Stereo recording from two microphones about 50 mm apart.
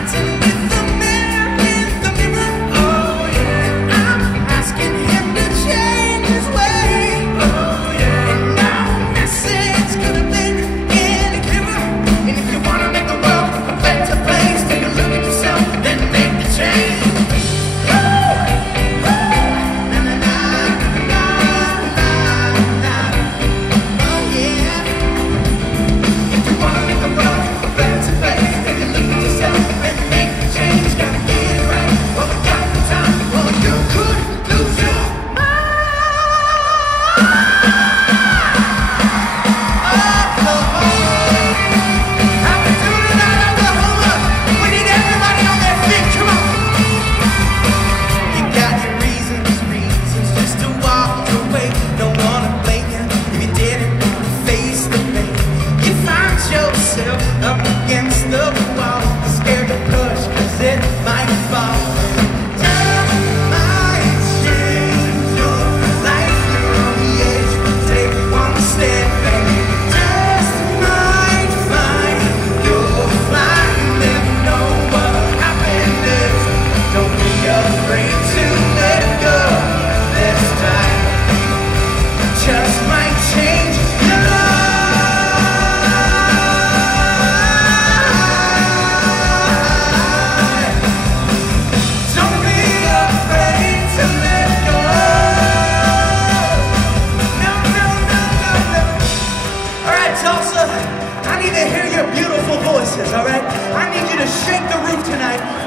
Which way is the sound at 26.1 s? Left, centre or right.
Left.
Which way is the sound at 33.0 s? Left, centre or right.
Left.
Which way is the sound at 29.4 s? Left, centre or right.
Left.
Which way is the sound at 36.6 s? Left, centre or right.
Centre.